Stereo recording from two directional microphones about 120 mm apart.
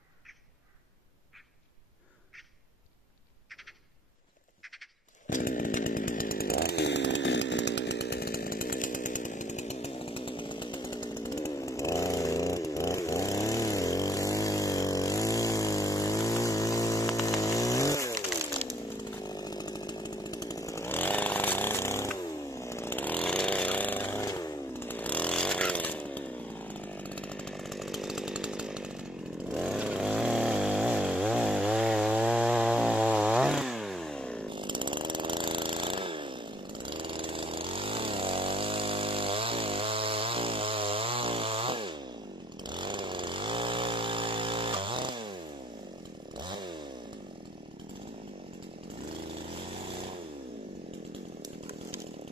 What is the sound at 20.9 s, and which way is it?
Chainsaw, 15° left (ahead or behind).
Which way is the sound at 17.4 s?
30° left (ahead or behind).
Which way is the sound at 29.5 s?
5° right (ahead or behind).